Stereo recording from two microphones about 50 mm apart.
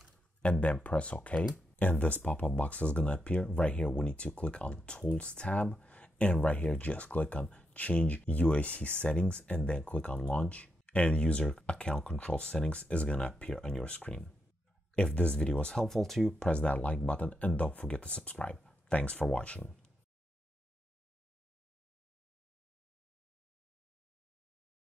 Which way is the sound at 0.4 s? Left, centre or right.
Left.